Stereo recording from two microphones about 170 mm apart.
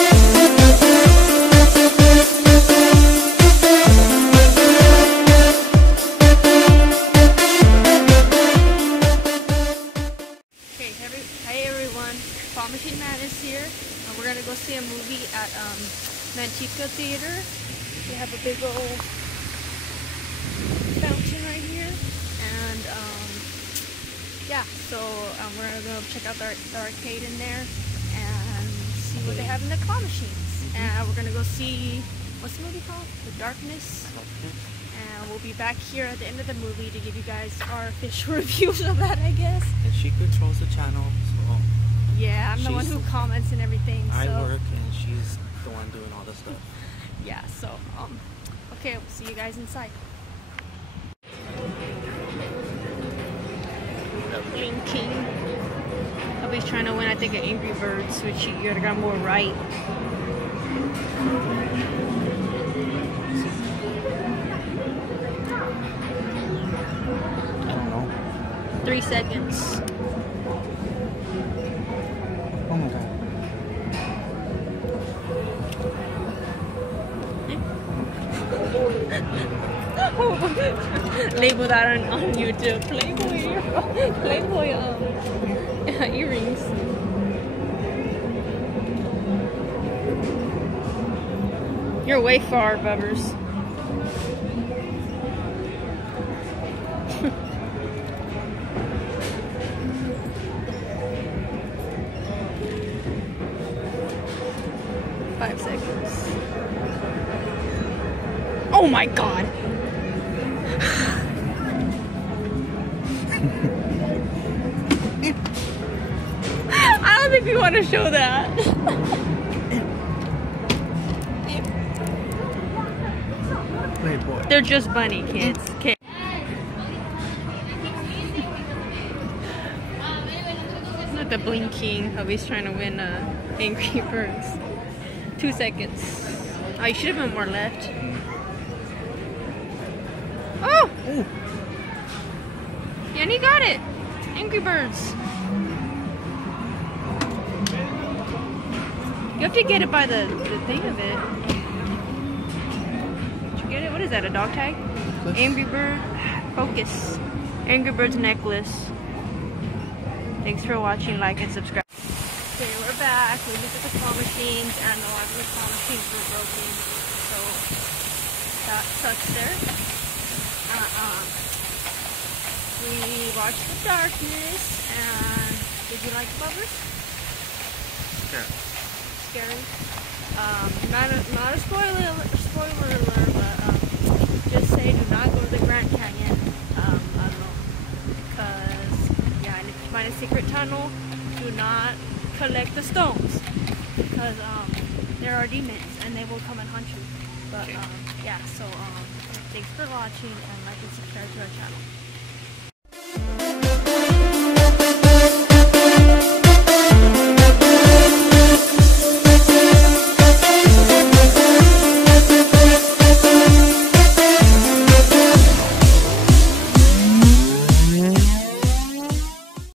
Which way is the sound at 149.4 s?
10° right (ahead or behind).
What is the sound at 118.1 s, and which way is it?
A woman's voice, 5° left (ahead or behind).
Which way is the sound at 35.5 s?
10° left (ahead or behind).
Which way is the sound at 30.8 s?
15° left (ahead or behind).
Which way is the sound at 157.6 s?
15° right (ahead or behind).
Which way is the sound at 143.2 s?
5° right (ahead or behind).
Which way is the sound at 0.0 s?
Centre (ahead or behind).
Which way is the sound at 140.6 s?
5° left (ahead or behind).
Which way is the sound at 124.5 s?
Centre (ahead or behind).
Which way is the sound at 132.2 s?
Centre (ahead or behind).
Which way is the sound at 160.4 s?
15° right (ahead or behind).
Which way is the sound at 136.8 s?
Centre (ahead or behind).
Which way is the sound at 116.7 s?
5° left (ahead or behind).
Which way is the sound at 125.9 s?
5° left (ahead or behind).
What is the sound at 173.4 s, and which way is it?
Speech, 35° right (ahead or behind).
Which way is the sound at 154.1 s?
Centre (ahead or behind).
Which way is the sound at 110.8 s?
Centre (ahead or behind).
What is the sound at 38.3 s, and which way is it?
Speech, 20° left (ahead or behind).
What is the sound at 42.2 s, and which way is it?
Speech, 10° left (ahead or behind).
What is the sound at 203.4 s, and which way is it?
Music, centre (ahead or behind).